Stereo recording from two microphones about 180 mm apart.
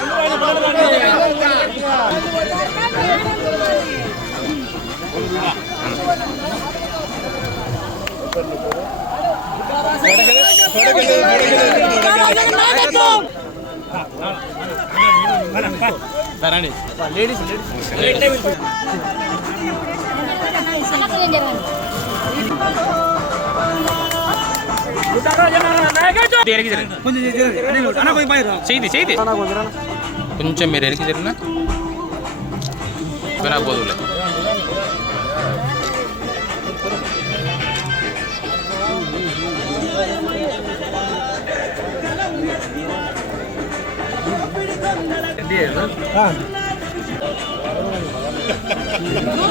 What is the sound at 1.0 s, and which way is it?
Chatter, 65° right (ahead or behind).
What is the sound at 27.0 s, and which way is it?
A man's voice, 90° right.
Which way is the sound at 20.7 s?
30° right (ahead or behind).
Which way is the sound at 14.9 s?
45° left (ahead or behind).